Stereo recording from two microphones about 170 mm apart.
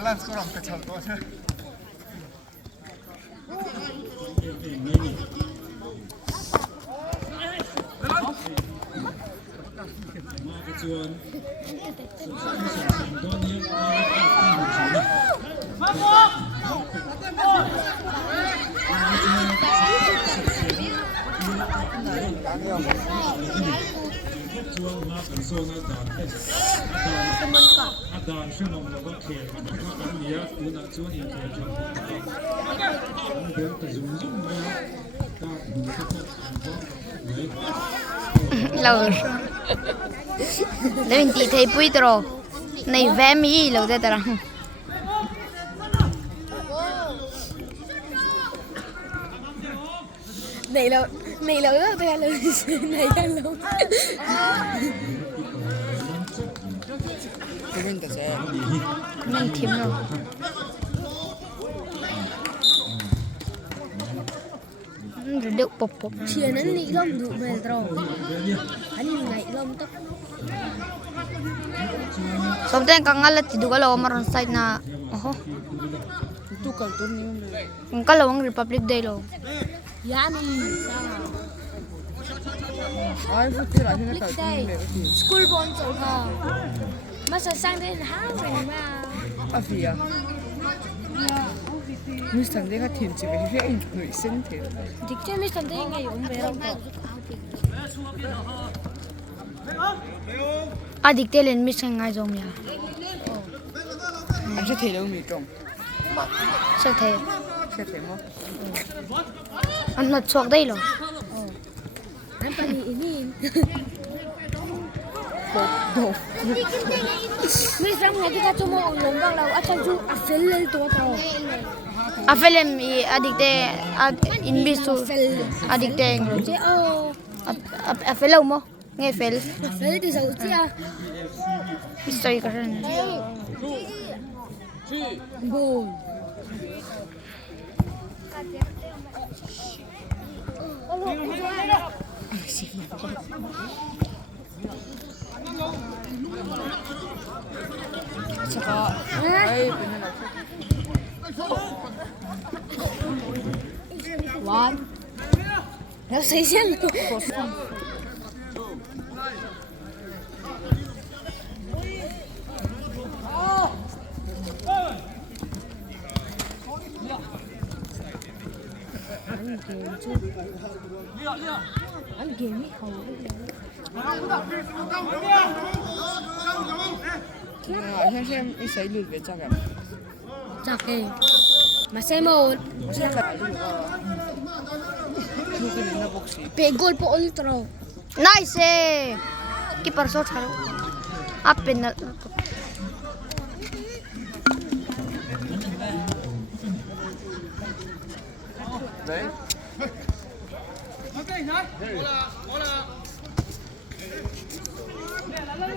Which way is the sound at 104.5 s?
50° left (ahead or behind).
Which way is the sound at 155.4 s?
90° left.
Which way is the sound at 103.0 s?
55° right (ahead or behind).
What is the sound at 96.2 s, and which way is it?
Speech, 50° left (ahead or behind).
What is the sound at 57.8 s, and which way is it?
Speech, 50° left (ahead or behind).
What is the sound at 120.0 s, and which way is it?
A woman's voice, 65° right (ahead or behind).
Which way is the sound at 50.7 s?
65° right (ahead or behind).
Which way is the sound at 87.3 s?
30° right (ahead or behind).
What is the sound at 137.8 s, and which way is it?
Basketball bounce, 5° right (ahead or behind).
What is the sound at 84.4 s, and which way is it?
A woman's voice, 20° right (ahead or behind).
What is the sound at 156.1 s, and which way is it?
A woman's voice, 55° right (ahead or behind).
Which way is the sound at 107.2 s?
90° left.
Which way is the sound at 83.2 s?
90° left.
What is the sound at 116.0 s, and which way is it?
Speech, 30° left (ahead or behind).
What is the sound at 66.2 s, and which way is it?
A woman's voice, 65° right (ahead or behind).